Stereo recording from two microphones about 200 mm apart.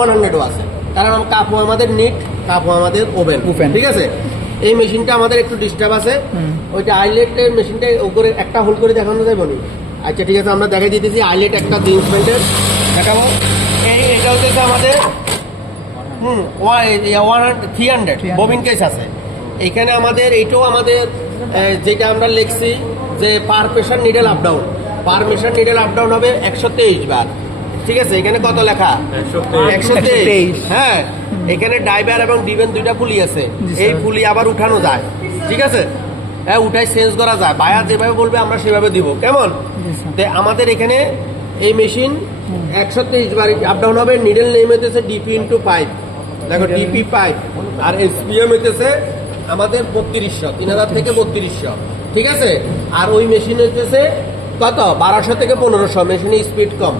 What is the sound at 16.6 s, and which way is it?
A man's voice, 30° right (ahead or behind).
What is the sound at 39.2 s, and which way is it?
Speech, 35° right (ahead or behind).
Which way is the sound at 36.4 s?
40° right (ahead or behind).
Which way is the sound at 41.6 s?
25° right (ahead or behind).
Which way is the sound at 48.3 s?
20° right (ahead or behind).